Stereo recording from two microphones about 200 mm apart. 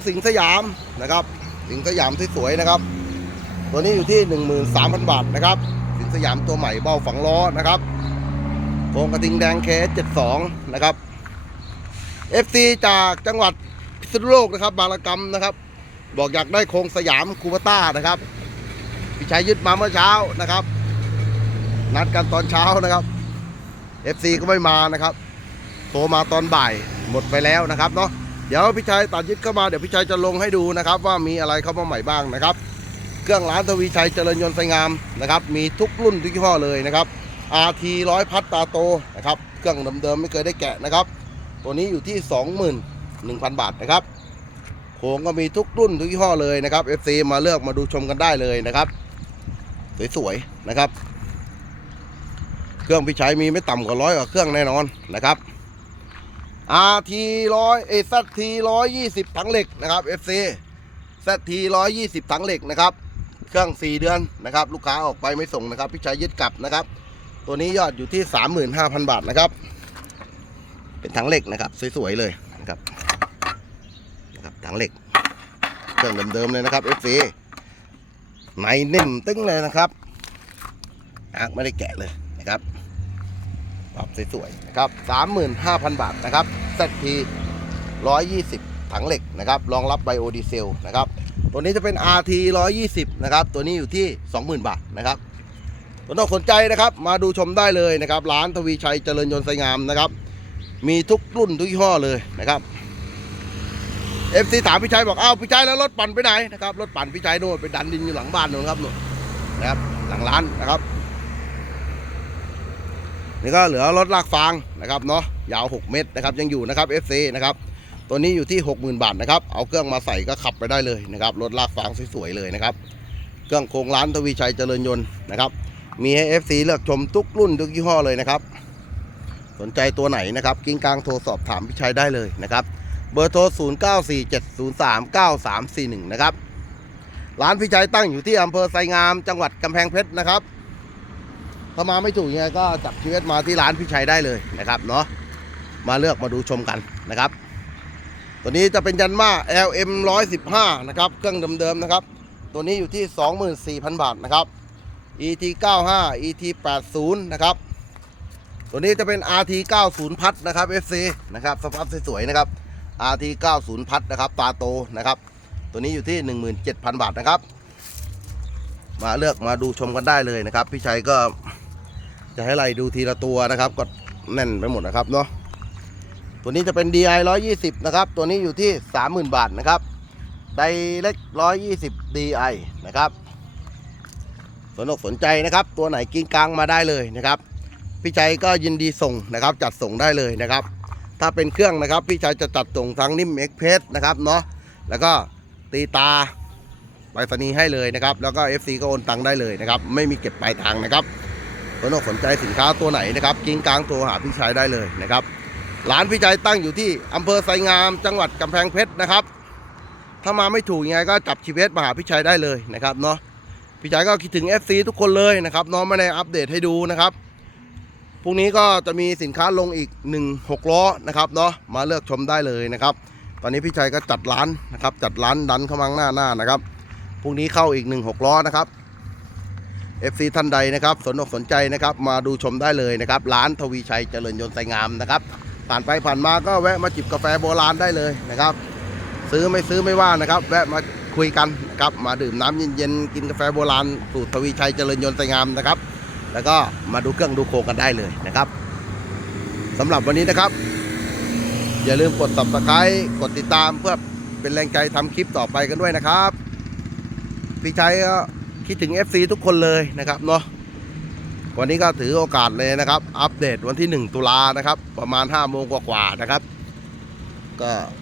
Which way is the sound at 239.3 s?
5° left (ahead or behind).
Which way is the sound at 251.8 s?
Centre (ahead or behind).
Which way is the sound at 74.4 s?
10° right (ahead or behind).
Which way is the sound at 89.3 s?
5° right (ahead or behind).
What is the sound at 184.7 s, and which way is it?
Speech, 5° left (ahead or behind).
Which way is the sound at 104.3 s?
5° right (ahead or behind).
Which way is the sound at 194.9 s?
10° right (ahead or behind).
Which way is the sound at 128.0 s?
10° left (ahead or behind).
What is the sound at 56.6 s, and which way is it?
Speech, 5° right (ahead or behind).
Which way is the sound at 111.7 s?
50° left (ahead or behind).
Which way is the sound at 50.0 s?
Centre (ahead or behind).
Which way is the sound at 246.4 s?
5° right (ahead or behind).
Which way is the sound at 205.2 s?
60° right (ahead or behind).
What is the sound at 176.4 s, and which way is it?
Speech, 10° left (ahead or behind).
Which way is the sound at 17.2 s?
15° left (ahead or behind).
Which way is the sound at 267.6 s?
20° right (ahead or behind).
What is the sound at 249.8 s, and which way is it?
Speech, 10° right (ahead or behind).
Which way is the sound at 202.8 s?
5° right (ahead or behind).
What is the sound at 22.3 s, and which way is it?
Speech, 15° left (ahead or behind).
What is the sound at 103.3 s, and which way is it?
Vehicle, 50° right (ahead or behind).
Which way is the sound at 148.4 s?
Centre (ahead or behind).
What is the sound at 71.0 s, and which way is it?
Speech, 5° right (ahead or behind).